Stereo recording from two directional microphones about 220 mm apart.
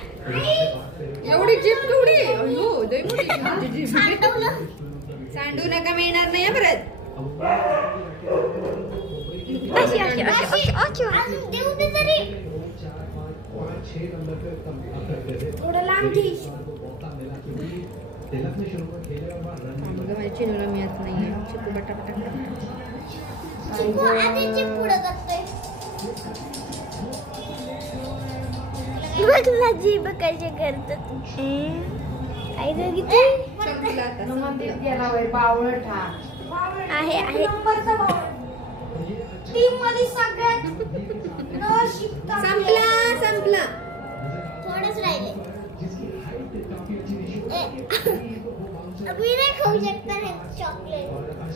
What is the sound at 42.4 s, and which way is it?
A child's voice, 50° right (ahead or behind).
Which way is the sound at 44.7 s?
50° right (ahead or behind).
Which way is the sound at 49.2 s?
40° right (ahead or behind).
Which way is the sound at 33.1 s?
35° right (ahead or behind).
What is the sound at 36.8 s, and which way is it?
A woman's voice, centre (ahead or behind).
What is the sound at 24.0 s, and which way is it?
A child's voice, 45° right (ahead or behind).